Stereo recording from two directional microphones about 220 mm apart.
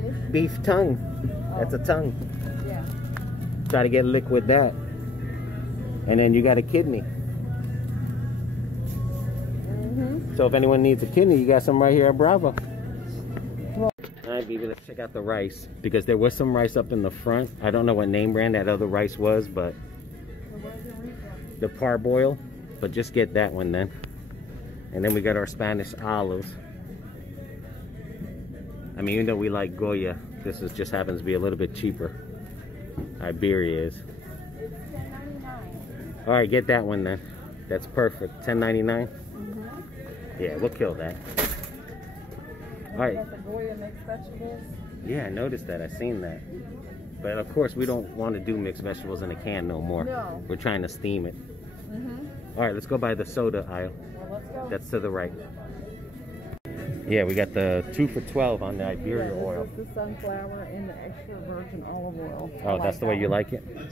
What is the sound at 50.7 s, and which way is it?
Speech, 30° left (ahead or behind).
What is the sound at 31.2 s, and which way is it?
Speech, 20° left (ahead or behind).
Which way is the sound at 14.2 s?
15° right (ahead or behind).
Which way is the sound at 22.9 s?
70° left (ahead or behind).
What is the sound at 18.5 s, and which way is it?
Speech, 10° left (ahead or behind).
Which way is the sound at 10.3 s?
35° left (ahead or behind).